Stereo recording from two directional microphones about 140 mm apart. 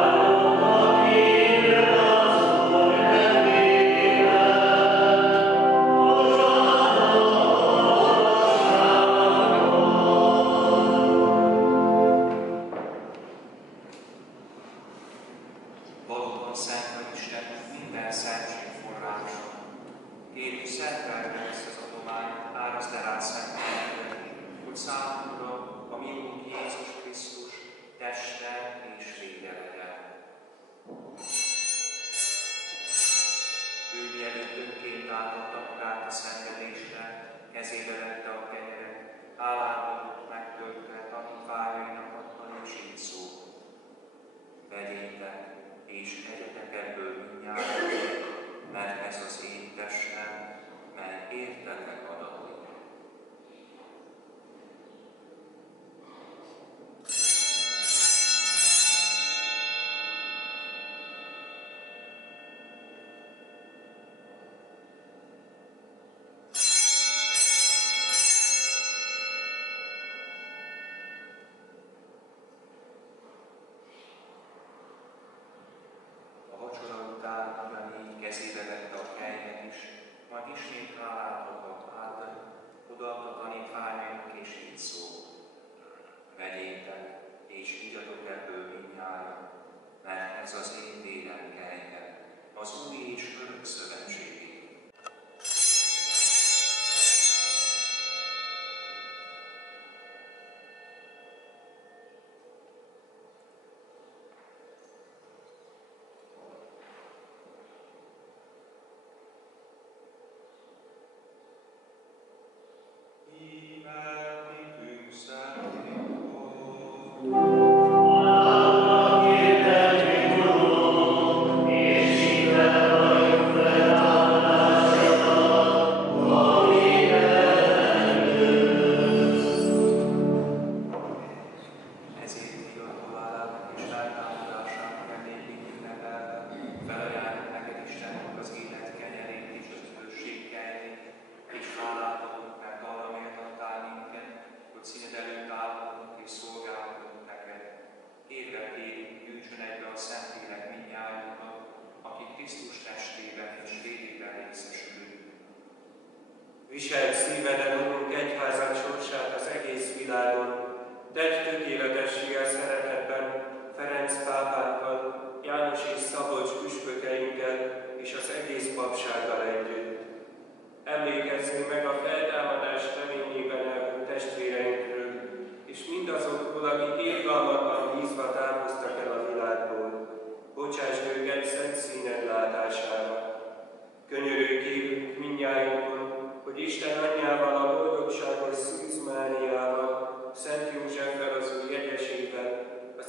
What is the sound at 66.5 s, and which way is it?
Music, 5° right (ahead or behind).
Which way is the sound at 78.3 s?
15° right (ahead or behind).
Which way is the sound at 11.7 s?
5° right (ahead or behind).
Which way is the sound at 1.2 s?
5° right (ahead or behind).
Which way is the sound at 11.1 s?
15° right (ahead or behind).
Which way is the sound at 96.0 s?
Centre (ahead or behind).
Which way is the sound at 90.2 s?
15° right (ahead or behind).